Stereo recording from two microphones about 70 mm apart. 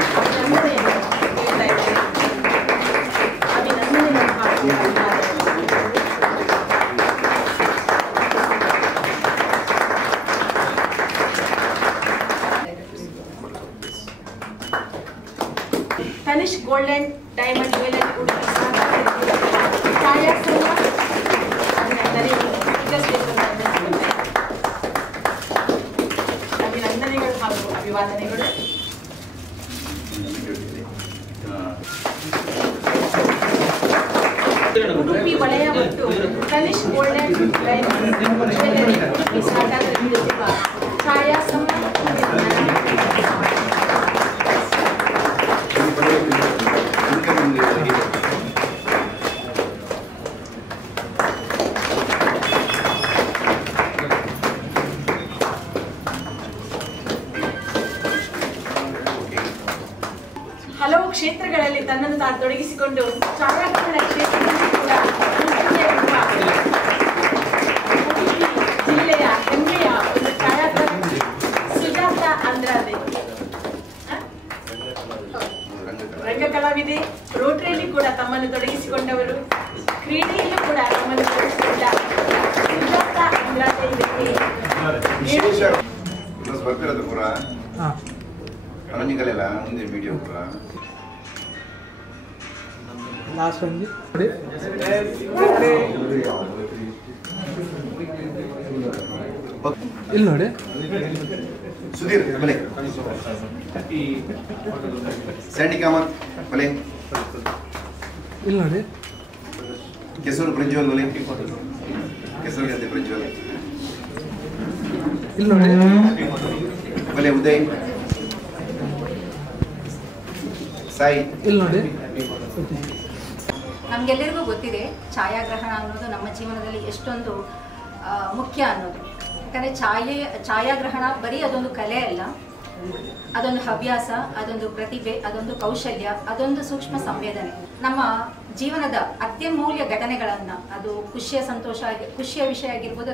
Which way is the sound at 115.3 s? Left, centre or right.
Right.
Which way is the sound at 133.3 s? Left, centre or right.
Centre.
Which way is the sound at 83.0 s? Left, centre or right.
Centre.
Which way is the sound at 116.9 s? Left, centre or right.
Centre.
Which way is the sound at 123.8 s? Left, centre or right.
Centre.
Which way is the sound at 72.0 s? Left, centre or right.
Centre.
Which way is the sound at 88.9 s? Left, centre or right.
Centre.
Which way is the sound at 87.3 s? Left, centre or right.
Right.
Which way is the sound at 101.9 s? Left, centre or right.
Centre.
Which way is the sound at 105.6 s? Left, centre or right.
Centre.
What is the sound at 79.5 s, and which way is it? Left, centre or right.
Clapping, centre.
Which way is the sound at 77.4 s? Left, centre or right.
Centre.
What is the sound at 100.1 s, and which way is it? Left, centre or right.
Speech, right.